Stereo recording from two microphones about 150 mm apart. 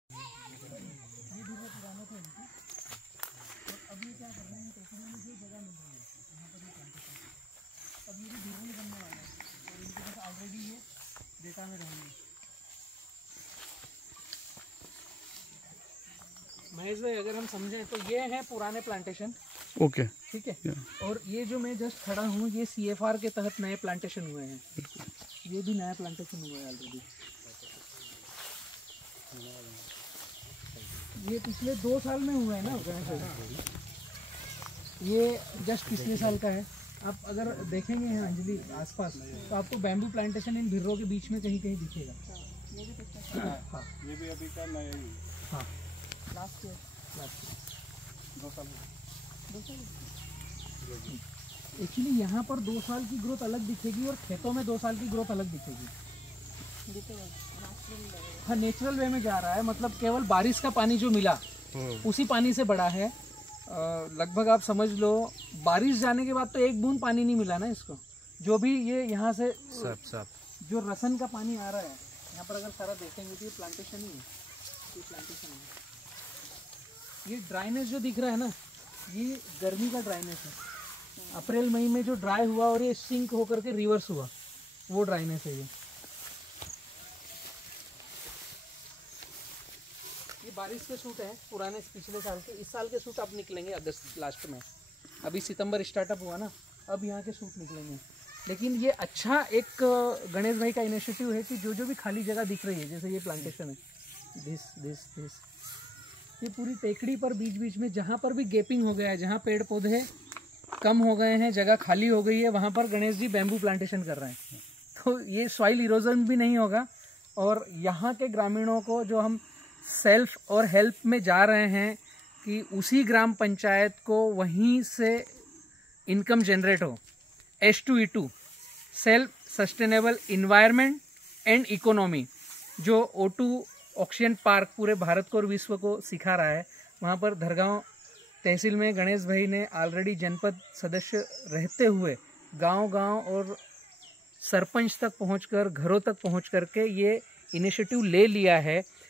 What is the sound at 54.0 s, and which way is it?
Speech, 5° left (ahead or behind).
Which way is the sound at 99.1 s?
5° right (ahead or behind).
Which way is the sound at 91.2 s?
5° right (ahead or behind).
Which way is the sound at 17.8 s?
5° left (ahead or behind).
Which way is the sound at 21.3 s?
Centre (ahead or behind).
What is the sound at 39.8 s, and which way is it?
Speech, 55° left (ahead or behind).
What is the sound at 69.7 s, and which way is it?
Speech, 20° right (ahead or behind).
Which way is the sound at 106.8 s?
55° right (ahead or behind).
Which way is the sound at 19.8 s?
20° left (ahead or behind).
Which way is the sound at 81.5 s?
5° right (ahead or behind).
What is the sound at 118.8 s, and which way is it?
Speech, 10° right (ahead or behind).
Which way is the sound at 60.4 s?
10° left (ahead or behind).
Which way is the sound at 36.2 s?
65° left (ahead or behind).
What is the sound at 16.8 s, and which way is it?
Speech, 40° right (ahead or behind).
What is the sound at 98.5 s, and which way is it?
Speech, 20° left (ahead or behind).